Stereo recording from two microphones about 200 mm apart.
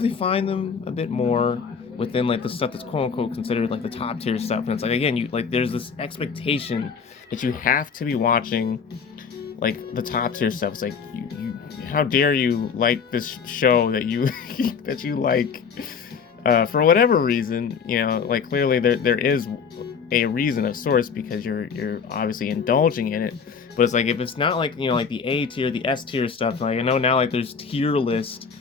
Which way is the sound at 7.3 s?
40° left (ahead or behind).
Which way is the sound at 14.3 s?
45° left (ahead or behind).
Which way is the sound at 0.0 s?
30° left (ahead or behind).